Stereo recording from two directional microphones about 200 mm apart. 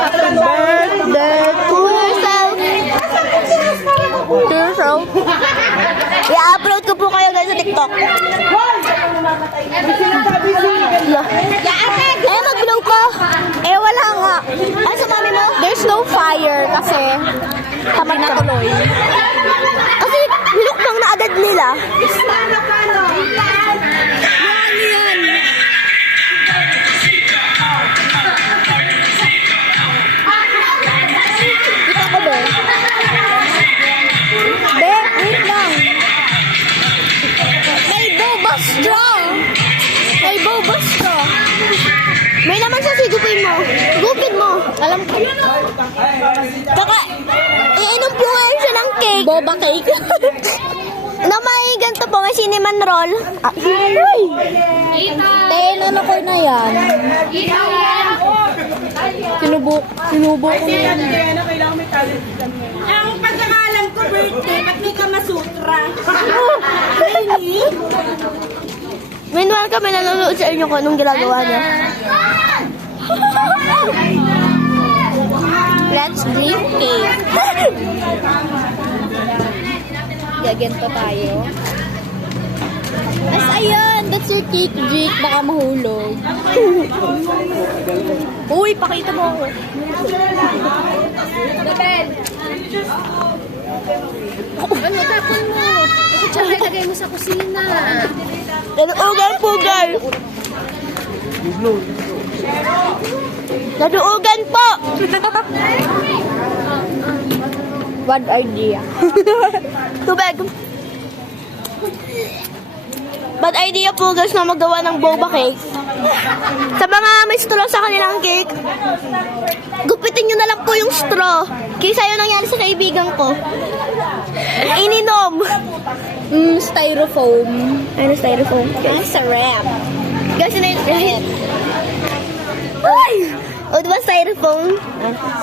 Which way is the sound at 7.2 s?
30° left (ahead or behind).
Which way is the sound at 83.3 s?
40° right (ahead or behind).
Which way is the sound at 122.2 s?
20° right (ahead or behind).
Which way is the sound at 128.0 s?
45° right (ahead or behind).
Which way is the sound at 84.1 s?
20° right (ahead or behind).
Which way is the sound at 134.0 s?
40° right (ahead or behind).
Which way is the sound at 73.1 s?
20° right (ahead or behind).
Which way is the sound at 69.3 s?
10° left (ahead or behind).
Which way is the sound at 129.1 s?
30° right (ahead or behind).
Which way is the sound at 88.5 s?
25° right (ahead or behind).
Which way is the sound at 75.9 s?
15° right (ahead or behind).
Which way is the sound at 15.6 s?
5° right (ahead or behind).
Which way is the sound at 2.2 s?
5° left (ahead or behind).